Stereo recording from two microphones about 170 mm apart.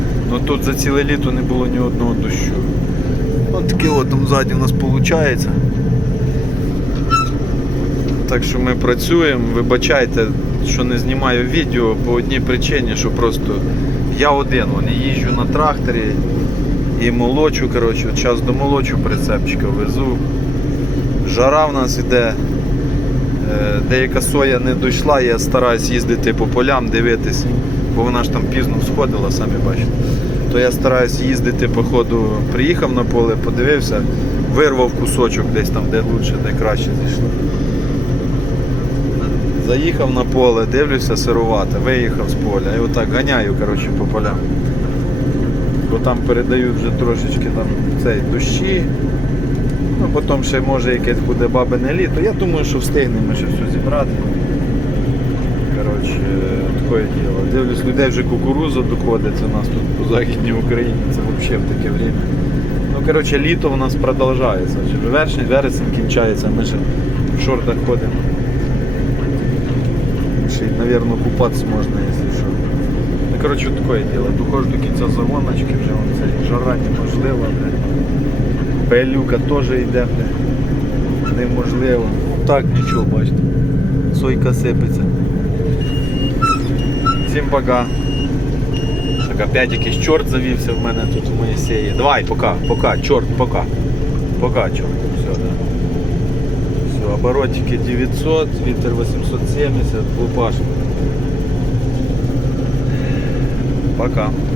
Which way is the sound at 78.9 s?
10° right (ahead or behind).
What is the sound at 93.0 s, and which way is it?
Speech, 30° right (ahead or behind).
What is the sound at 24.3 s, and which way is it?
Speech, 20° right (ahead or behind).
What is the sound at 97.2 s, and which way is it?
Speech, 15° right (ahead or behind).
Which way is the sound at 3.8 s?
15° right (ahead or behind).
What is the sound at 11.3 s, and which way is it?
Speech, 10° right (ahead or behind).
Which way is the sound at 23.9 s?
10° right (ahead or behind).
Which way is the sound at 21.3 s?
20° right (ahead or behind).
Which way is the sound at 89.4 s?
5° right (ahead or behind).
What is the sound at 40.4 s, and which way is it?
Speech, 20° right (ahead or behind).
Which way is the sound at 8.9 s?
Centre (ahead or behind).